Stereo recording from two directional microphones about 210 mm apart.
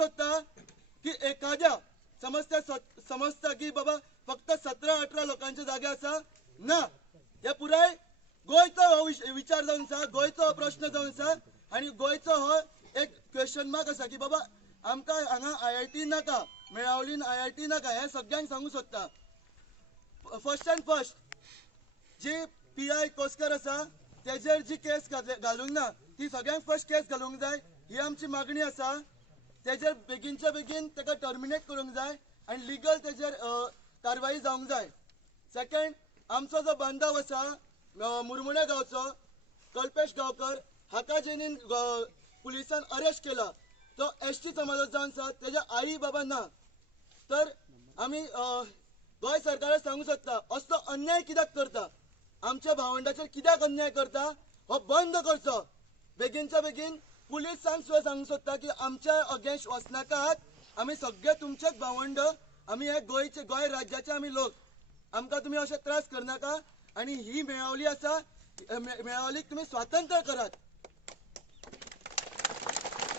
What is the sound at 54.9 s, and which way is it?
A man's voice, 20° left (ahead or behind).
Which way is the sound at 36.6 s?
20° left (ahead or behind).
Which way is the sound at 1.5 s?
15° left (ahead or behind).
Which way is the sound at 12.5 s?
15° left (ahead or behind).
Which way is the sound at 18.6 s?
15° left (ahead or behind).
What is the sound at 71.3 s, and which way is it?
Bird flight, 55° right (ahead or behind).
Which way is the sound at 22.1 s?
20° left (ahead or behind).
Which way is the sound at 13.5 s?
20° left (ahead or behind).